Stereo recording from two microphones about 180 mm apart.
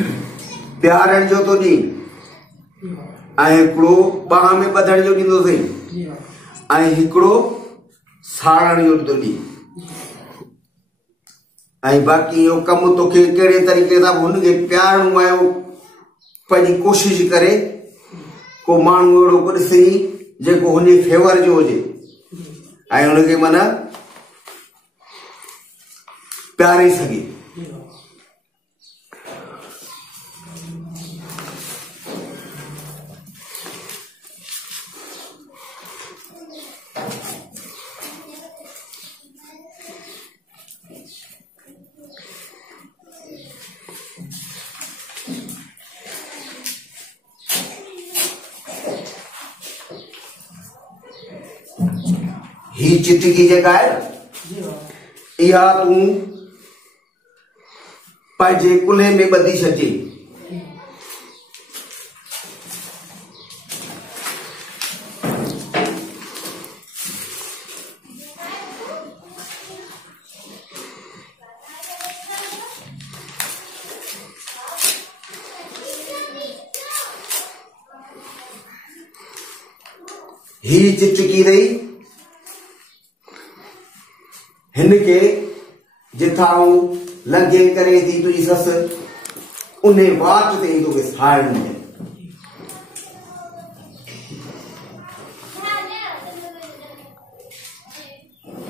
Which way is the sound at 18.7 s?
Centre (ahead or behind).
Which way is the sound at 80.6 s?
15° left (ahead or behind).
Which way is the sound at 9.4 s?
Centre (ahead or behind).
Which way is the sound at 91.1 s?
15° left (ahead or behind).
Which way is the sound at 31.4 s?
Centre (ahead or behind).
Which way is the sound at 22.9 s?
Centre (ahead or behind).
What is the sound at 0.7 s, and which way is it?
A man's voice, centre (ahead or behind).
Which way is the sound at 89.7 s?
20° left (ahead or behind).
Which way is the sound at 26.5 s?
Centre (ahead or behind).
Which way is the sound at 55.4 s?
5° left (ahead or behind).